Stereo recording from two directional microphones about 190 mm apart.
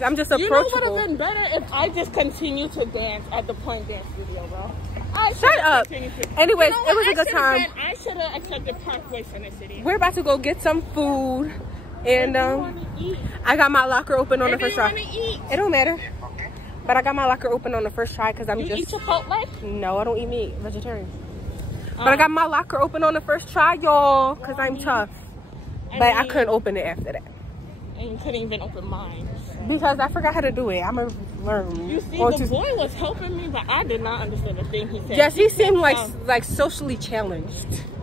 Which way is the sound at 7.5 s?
40° left (ahead or behind).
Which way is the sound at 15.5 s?
15° left (ahead or behind).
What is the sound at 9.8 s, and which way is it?
Speech, 10° left (ahead or behind).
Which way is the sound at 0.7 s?
25° left (ahead or behind).